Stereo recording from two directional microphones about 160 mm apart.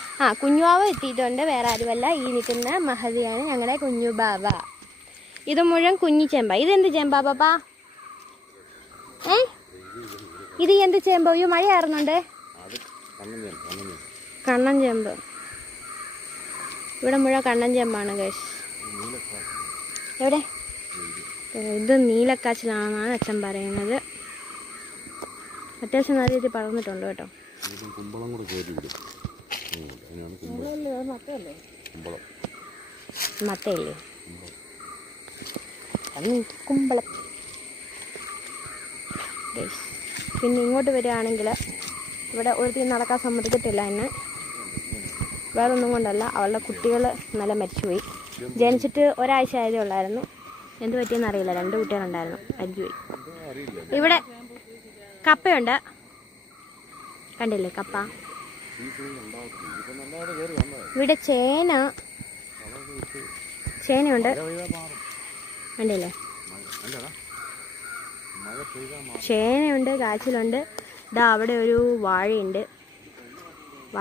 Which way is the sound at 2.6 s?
15° right (ahead or behind).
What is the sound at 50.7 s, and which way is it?
Speech, 10° left (ahead or behind).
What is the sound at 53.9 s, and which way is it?
Speech, 15° left (ahead or behind).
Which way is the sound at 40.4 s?
10° left (ahead or behind).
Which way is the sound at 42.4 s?
20° left (ahead or behind).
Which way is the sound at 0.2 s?
Centre (ahead or behind).